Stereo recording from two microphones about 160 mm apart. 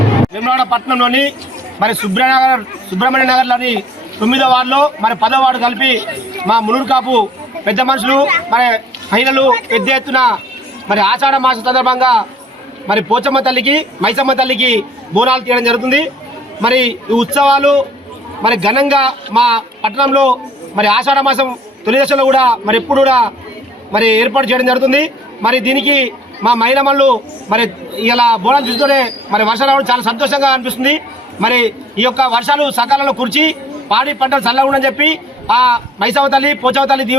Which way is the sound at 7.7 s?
35° right (ahead or behind).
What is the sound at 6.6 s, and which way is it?
A man's voice, 10° right (ahead or behind).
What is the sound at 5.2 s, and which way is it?
A man's voice, 35° right (ahead or behind).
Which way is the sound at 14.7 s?
5° right (ahead or behind).